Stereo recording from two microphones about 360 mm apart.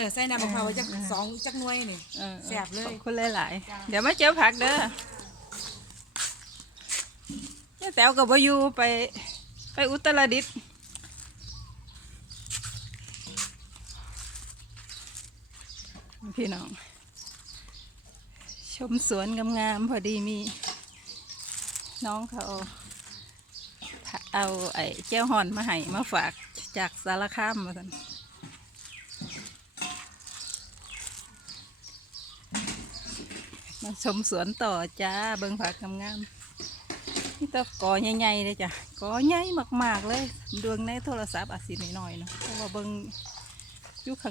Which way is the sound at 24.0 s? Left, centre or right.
Centre.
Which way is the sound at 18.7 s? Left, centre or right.
Centre.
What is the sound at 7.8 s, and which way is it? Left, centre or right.
Speech, centre.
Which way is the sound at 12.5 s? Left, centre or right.
Centre.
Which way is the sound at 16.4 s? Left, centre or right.
Centre.